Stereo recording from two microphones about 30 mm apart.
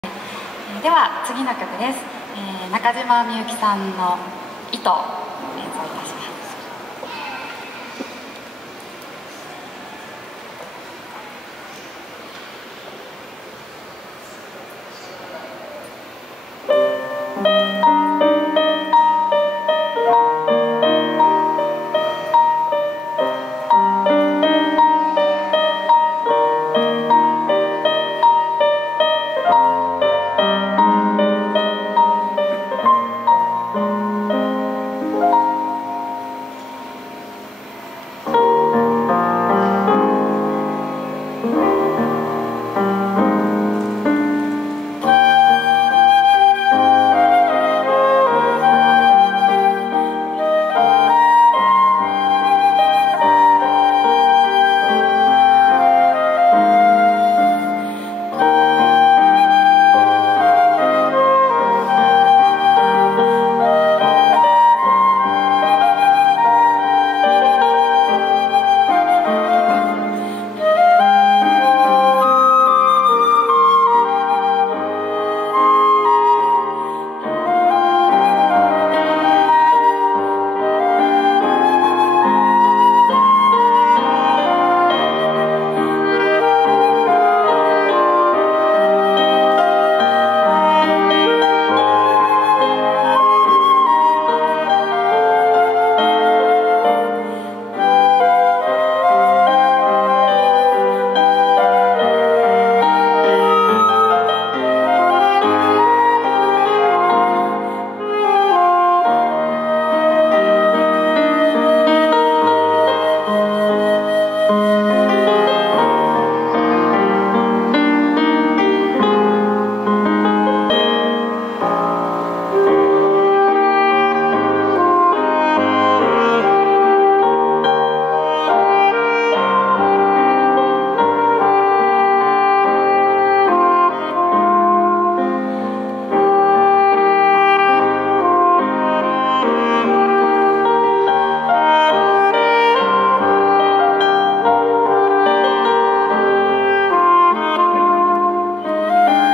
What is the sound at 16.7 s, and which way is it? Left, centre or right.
Music, centre.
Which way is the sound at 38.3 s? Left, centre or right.
Left.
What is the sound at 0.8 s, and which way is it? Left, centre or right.
A woman's voice, left.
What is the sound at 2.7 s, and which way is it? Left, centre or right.
A woman's voice, left.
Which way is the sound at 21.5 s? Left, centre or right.
Left.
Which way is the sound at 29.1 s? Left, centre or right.
Centre.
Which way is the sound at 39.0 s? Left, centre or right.
Centre.